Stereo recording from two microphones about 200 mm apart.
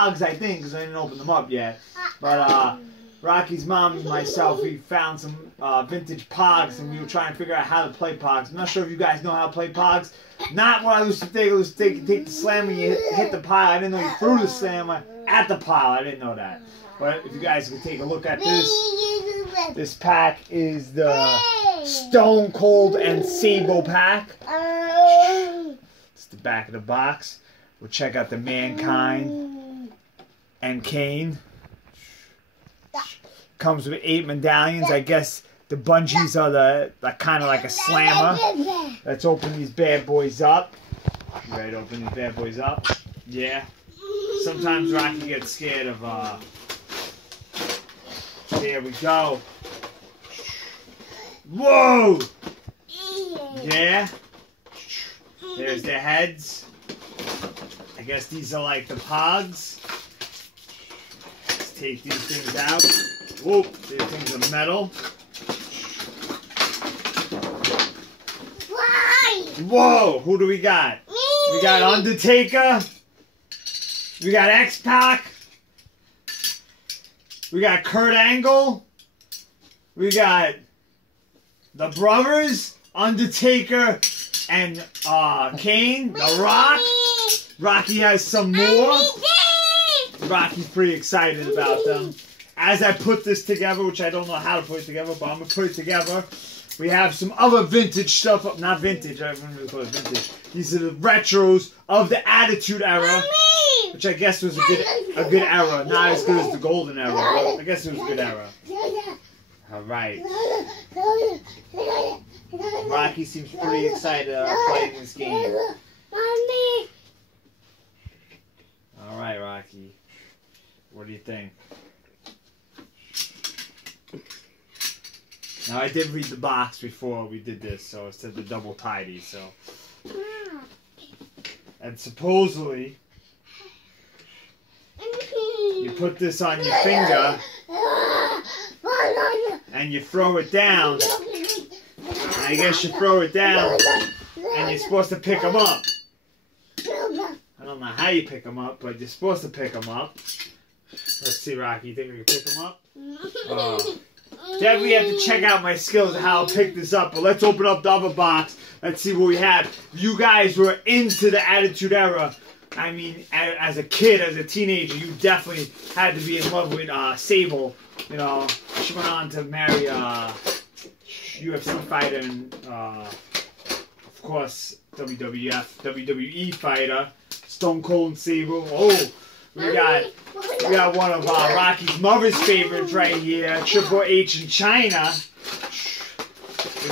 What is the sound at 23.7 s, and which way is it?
Speech, 75° left (ahead or behind).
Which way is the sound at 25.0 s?
90° left.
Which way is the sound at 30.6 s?
90° left.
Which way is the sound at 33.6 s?
90° left.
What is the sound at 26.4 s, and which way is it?
Speech, 75° left (ahead or behind).